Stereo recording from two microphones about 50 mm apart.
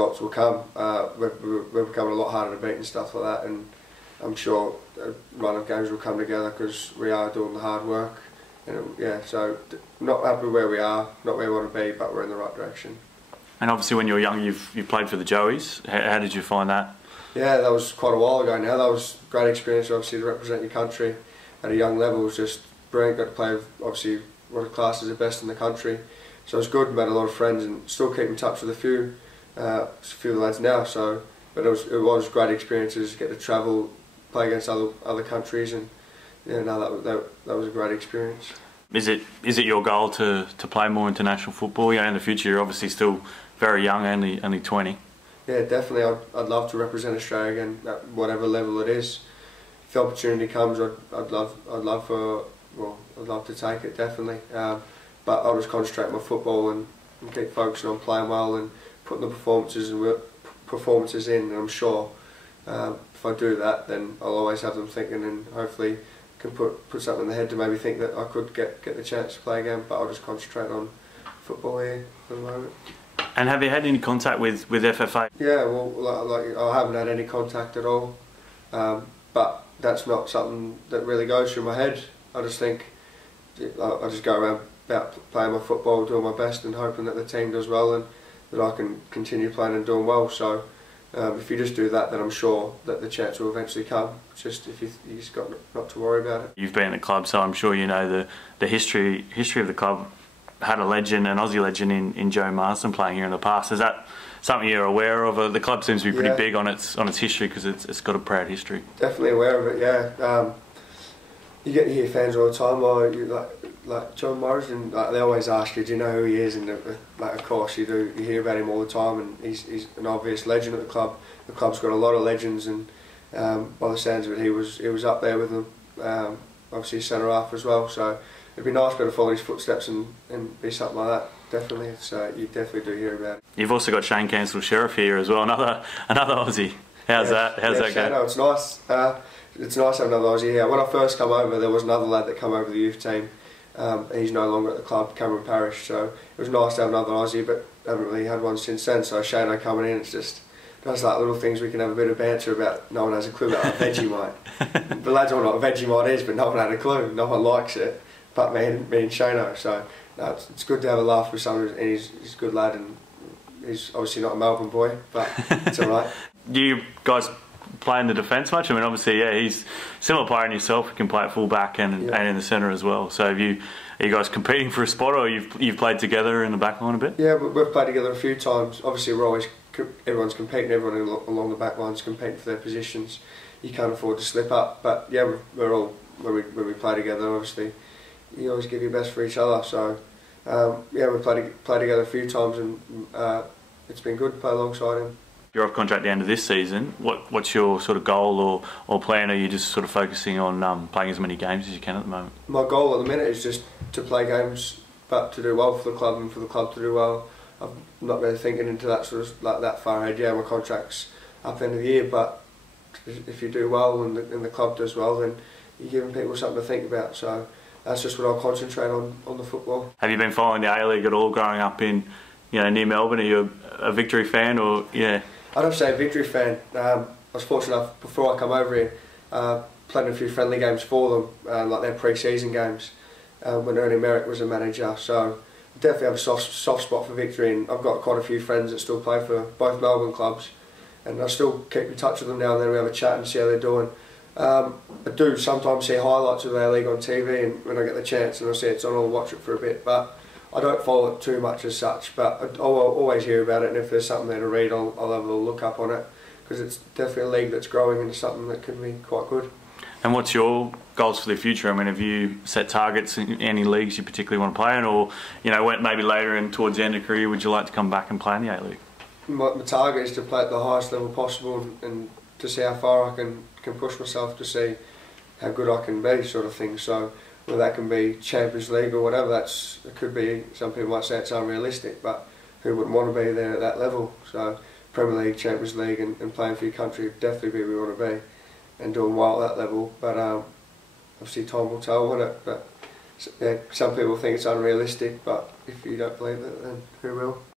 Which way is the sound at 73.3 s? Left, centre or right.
Centre.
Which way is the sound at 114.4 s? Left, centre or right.
Centre.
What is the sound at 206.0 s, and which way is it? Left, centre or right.
Speech, centre.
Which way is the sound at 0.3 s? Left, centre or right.
Centre.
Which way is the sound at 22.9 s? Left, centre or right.
Centre.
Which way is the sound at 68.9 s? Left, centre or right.
Centre.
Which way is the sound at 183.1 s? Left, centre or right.
Centre.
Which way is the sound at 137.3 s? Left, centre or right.
Centre.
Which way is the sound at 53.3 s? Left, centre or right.
Centre.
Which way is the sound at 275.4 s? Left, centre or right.
Centre.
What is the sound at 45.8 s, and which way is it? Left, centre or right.
Speech, centre.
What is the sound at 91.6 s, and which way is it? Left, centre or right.
Speech, centre.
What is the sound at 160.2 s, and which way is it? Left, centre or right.
Speech, centre.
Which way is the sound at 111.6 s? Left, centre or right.
Centre.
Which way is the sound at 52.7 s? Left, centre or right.
Centre.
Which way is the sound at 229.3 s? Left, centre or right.
Centre.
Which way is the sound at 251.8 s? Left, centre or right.
Centre.